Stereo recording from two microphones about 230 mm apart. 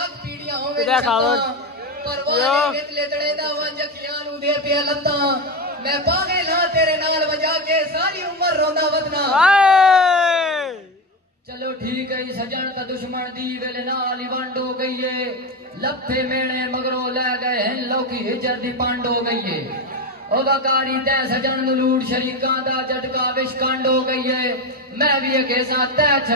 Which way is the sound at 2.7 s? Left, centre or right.
Right.